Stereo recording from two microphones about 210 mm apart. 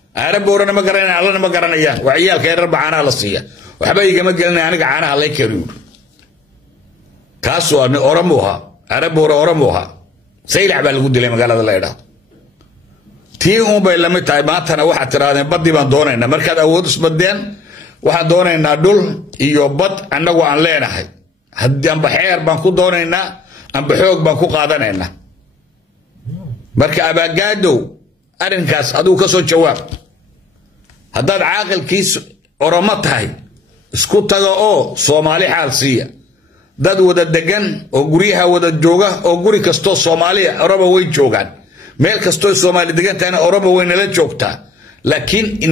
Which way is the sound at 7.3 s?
15° right (ahead or behind).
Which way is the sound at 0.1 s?
15° right (ahead or behind).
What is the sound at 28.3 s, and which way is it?
A man's voice, 15° right (ahead or behind).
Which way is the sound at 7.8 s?
15° right (ahead or behind).